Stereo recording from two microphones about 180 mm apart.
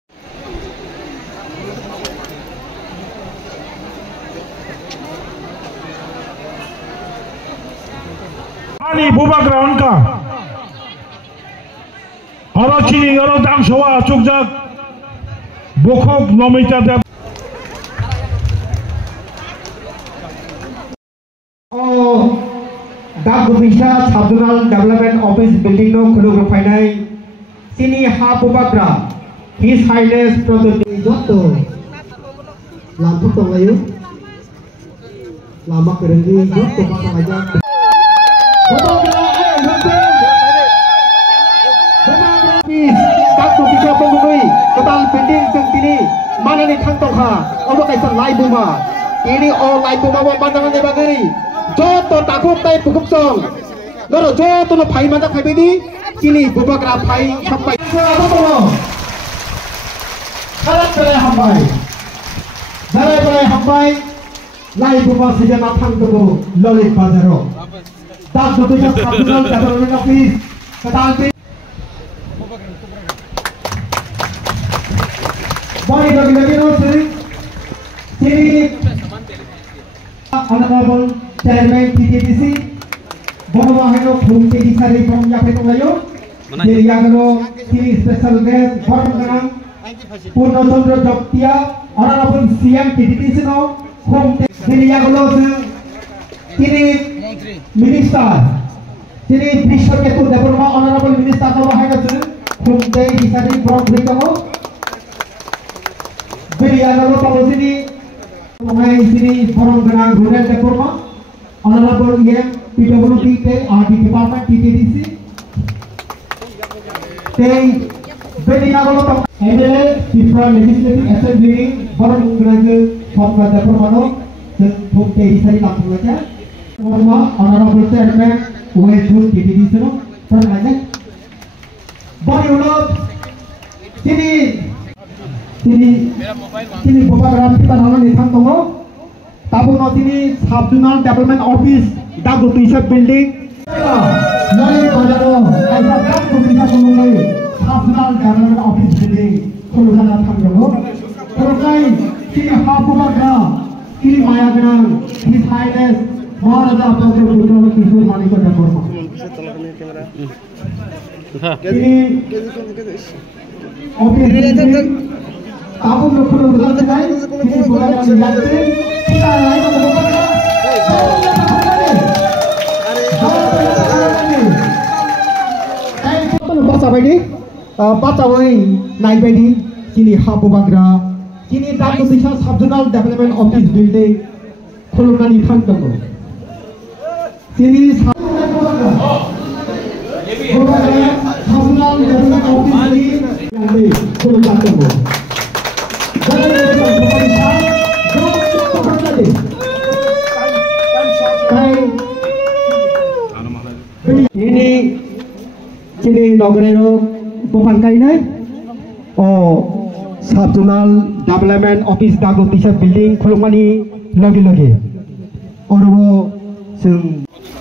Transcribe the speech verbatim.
아니 부바그라운가 어러치니 여러 당소와 쪽작 목혹 놈의 자들 어 다구비샤 sabzonal development office building no khuluk rupainai sini ha bubagra his highness Pradoti joto lampu tolayu lama kerengi joto pasang aja Katu bisa pembunuh ketal pending sentini mana ni kantong ha obat kaisan lai buma ini all lai buma wa pandangan ni bagai joto takut tai pukuk song loro joto no pai mata pai bedi sini bubagra pai sampai apa to kalat berai hambai berai berai hambai lai buma sejana thang to lolit bazaro tak tu tu sabzonal development office ketal Mari bagi lagi nasi, sini honorable chairman T T D C, bawa heno khum T D C dari from yang itu layu, jadi yang itu sini special guest forum dengan Purno Chandra Joktia, honorable C M T T D C no khum, jadi yang itu sini minister, sini Bishop itu development honorable minister bawa heno khum T D C dari from Brikamo. Jadi yang lalu sini, mengenai sini forum dengan Rural Development, honorable M P W D T, R D Department T T D C. Jadi yang lalu M L A, Sipra Legislative Assembly, forum dengan Software Development, dan T T D C langsung saja. Honorable Chairman, U S T T D C, pernah aja. Bagi ulang, sini. Sini, sini bubagra kita nalar di Tantongo, tabu no sini sabzonal development office, dah gutisap building. Nari bajaro, ऐसा kan gutisap mengenai sabzonal development office building, kolusan Tantongo. Terusai sini hak bubagra, sini maya genang, his highness, Maharaja Abdul Putra Kishore Manika Development. Sini office. Tahu perlu berjalan dengan ini bukan berjalan kita lain kita bukan ada bahasa bedi bahasa woi naik bedi sini hapu bagra sini tak bisa sabzonal development office building kolongan di Tantongo sini sabzonal development office building kolongan Tantongo. Ini sini nogero bukan kainai. Oh, sabzonal development office dago tisha building kolomani lagi lagi. Orang sing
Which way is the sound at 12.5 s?
45° right (ahead or behind).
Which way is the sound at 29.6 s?
50° right (ahead or behind).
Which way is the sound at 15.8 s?
50° right (ahead or behind).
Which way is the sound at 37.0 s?
5° right (ahead or behind).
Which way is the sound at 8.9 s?
45° right (ahead or behind).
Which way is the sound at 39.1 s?
50° right (ahead or behind).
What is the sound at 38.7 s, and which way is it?
A man's voice, 45° right (ahead or behind).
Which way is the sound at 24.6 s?
50° right (ahead or behind).